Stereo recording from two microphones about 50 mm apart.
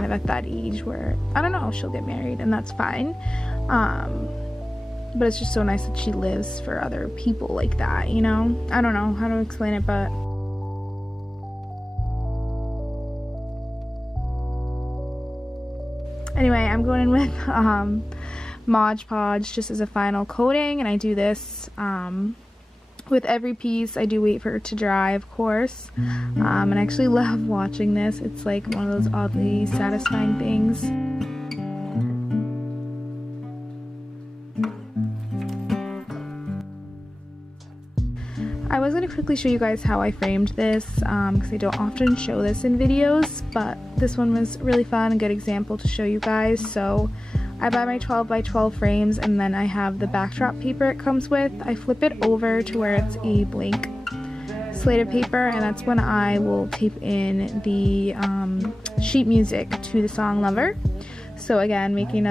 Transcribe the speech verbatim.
at that age where, I don't know, she'll get married and that's fine. Um, but it's just so nice that she lives for other people like that, you know? I don't know how to explain it, but anyway, I'm going in with um, Mod Podge just as a final coating, and I do this um, with every piece. I do wait for it to dry, of course, um, and I actually love watching this. It's like one of those oddly satisfying things. I was going to quickly show you guys how I framed this, um, because I don't often show this in videos, but this one was really fun, a good example to show you guys. So I buy my twelve by twelve frames, and then I have the backdrop paper it comes with. I flip it over to where it's a blank slate of paper, and that's when I will tape in the um, sheet music to the song Lover. So again, making another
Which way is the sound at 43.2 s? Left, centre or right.
Centre.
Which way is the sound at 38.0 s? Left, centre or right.
Centre.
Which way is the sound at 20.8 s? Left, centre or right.
Centre.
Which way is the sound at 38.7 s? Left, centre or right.
Centre.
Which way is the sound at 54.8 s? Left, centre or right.
Centre.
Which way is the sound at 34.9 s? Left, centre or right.
Left.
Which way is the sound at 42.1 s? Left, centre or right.
Centre.